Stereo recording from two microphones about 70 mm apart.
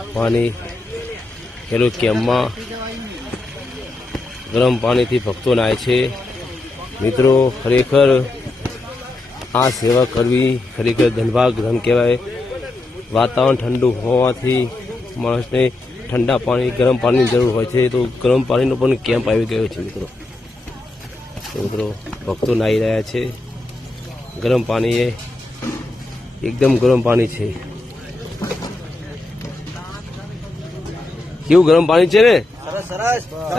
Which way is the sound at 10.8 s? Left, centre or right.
Centre.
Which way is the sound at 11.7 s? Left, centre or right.
Centre.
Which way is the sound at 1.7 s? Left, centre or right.
Centre.